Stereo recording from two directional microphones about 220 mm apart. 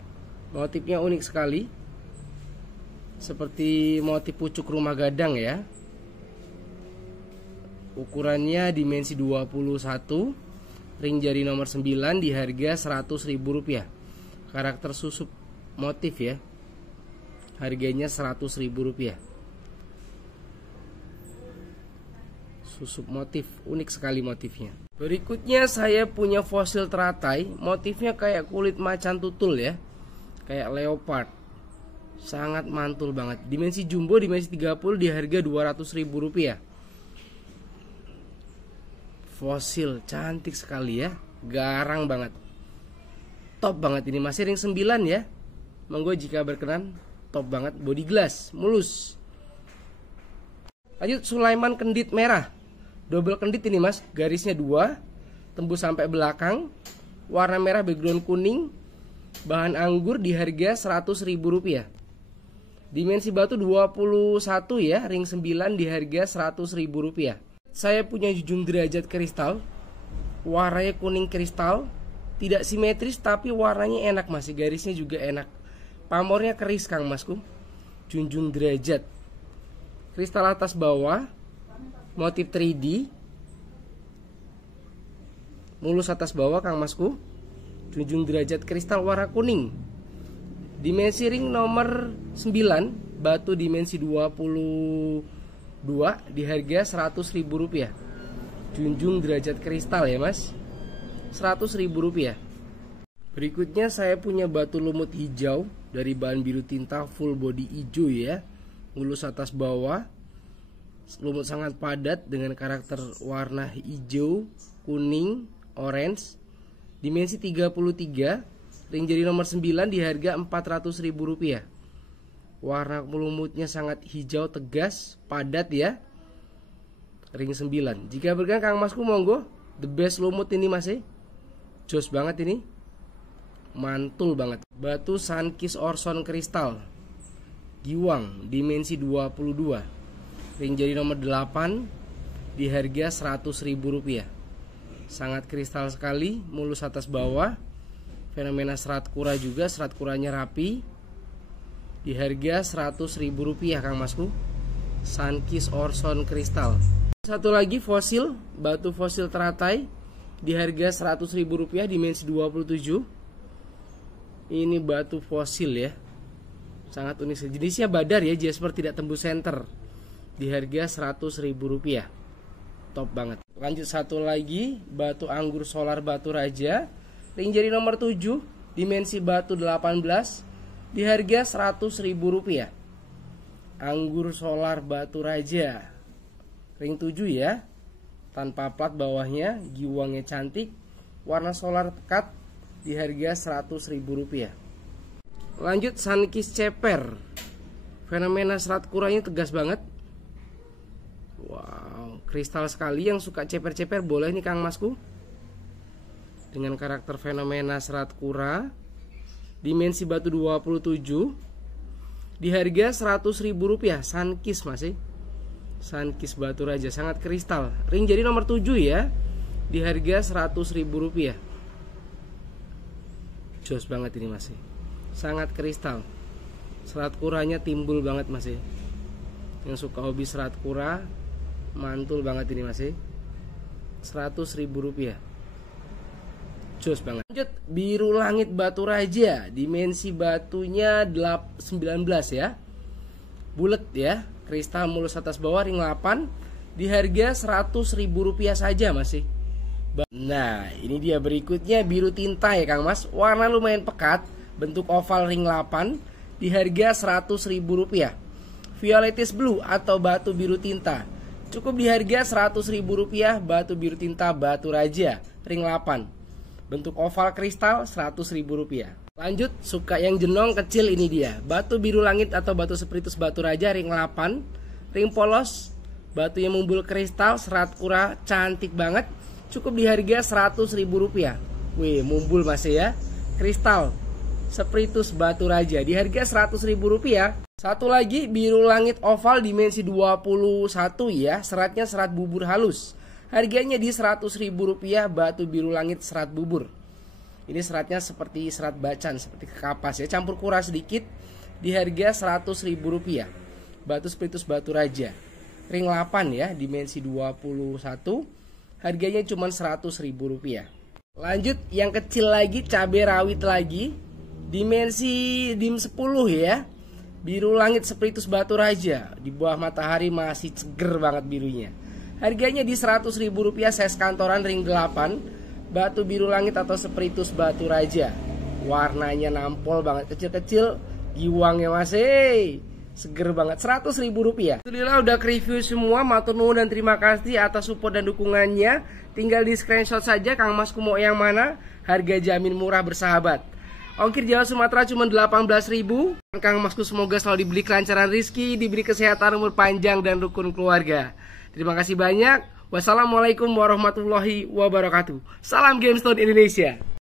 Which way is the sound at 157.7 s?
90° right.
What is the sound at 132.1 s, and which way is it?
Speech, centre (ahead or behind).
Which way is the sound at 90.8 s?
5° right (ahead or behind).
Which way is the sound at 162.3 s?
10° right (ahead or behind).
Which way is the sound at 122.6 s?
Centre (ahead or behind).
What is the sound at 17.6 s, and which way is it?
Speech, 5° left (ahead or behind).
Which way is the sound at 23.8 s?
5° left (ahead or behind).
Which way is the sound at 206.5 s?
Centre (ahead or behind).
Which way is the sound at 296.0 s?
Centre (ahead or behind).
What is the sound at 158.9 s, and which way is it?
Speech, 10° right (ahead or behind).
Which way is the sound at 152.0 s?
Centre (ahead or behind).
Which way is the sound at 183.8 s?
10° left (ahead or behind).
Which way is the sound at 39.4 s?
Centre (ahead or behind).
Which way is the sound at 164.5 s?
Centre (ahead or behind).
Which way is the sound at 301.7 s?
Centre (ahead or behind).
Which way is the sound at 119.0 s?
5° right (ahead or behind).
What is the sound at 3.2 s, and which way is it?
Speech, 5° left (ahead or behind).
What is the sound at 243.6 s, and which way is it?
Speech, centre (ahead or behind).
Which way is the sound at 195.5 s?
Centre (ahead or behind).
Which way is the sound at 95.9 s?
5° right (ahead or behind).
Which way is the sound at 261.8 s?
5° left (ahead or behind).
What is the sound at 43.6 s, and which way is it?
Speech, centre (ahead or behind).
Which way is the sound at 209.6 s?
Centre (ahead or behind).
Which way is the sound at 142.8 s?
Centre (ahead or behind).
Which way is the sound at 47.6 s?
Centre (ahead or behind).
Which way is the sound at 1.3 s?
Centre (ahead or behind).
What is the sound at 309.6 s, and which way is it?
Speech, 5° left (ahead or behind).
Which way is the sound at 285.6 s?
5° left (ahead or behind).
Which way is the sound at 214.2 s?
Centre (ahead or behind).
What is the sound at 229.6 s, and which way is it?
Speech, centre (ahead or behind).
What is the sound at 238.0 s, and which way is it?
Speech, centre (ahead or behind).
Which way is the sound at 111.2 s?
5° right (ahead or behind).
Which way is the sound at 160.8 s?
15° right (ahead or behind).